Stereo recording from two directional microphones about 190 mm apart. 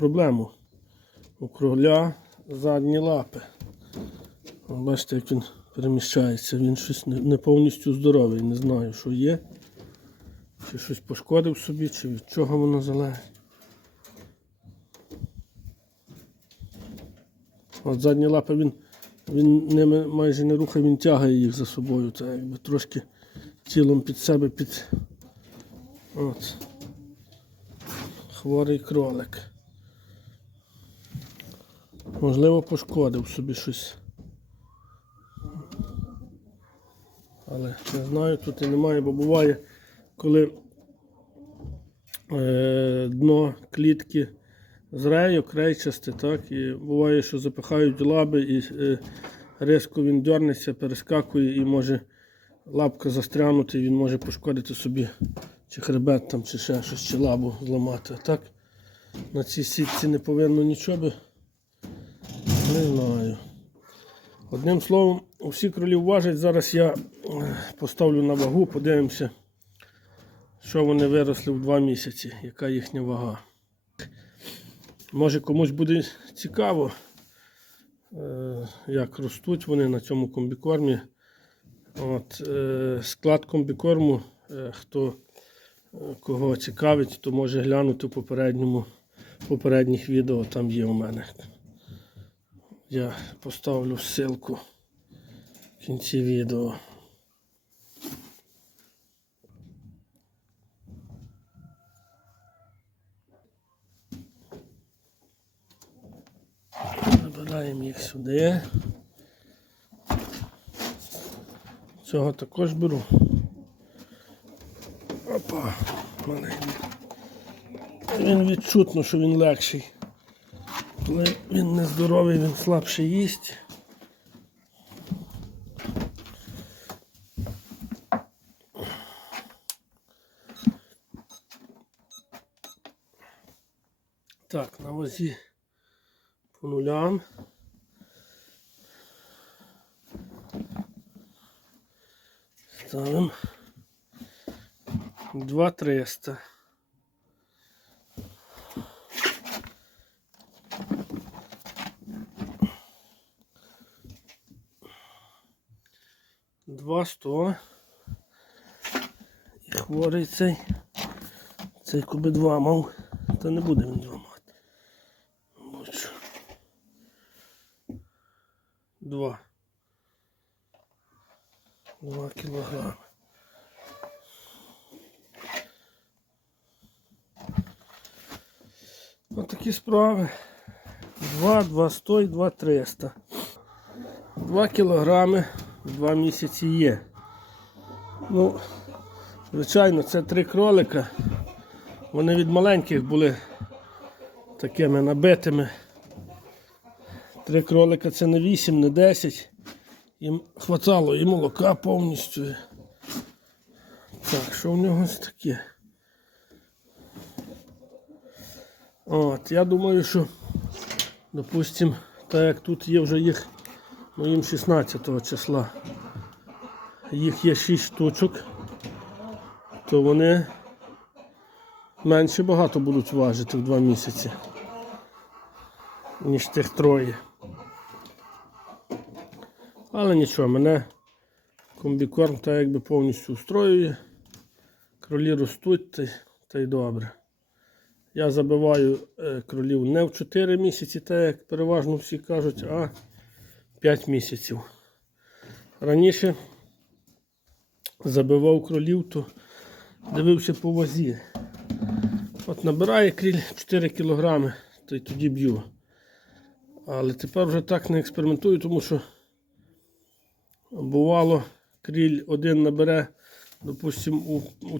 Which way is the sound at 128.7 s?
15° left (ahead or behind).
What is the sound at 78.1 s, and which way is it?
Speech, centre (ahead or behind).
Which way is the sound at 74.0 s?
Centre (ahead or behind).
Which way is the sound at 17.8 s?
20° left (ahead or behind).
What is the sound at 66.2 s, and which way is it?
Speech, 10° left (ahead or behind).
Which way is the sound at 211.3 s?
Centre (ahead or behind).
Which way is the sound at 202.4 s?
20° left (ahead or behind).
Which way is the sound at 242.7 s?
15° left (ahead or behind).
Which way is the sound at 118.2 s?
25° left (ahead or behind).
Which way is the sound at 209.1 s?
15° left (ahead or behind).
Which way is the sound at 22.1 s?
20° left (ahead or behind).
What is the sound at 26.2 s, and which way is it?
Speech, 20° left (ahead or behind).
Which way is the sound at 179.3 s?
5° left (ahead or behind).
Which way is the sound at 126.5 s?
15° left (ahead or behind).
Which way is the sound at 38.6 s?
15° left (ahead or behind).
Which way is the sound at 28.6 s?
30° left (ahead or behind).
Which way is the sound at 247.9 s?
5° right (ahead or behind).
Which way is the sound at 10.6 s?
15° left (ahead or behind).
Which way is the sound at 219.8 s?
15° left (ahead or behind).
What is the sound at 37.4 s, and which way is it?
Speech, 35° left (ahead or behind).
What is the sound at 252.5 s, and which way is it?
Speech, centre (ahead or behind).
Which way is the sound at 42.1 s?
15° left (ahead or behind).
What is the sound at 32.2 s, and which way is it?
Speech, 20° left (ahead or behind).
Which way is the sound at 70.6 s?
5° left (ahead or behind).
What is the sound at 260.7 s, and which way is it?
Speech, centre (ahead or behind).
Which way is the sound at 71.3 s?
15° left (ahead or behind).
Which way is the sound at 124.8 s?
15° left (ahead or behind).